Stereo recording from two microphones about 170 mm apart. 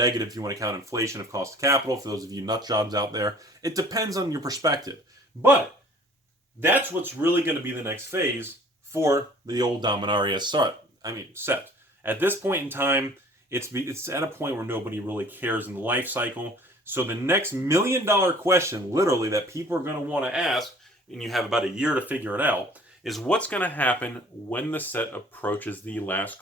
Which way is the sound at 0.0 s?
20° right (ahead or behind).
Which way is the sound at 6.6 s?
10° right (ahead or behind).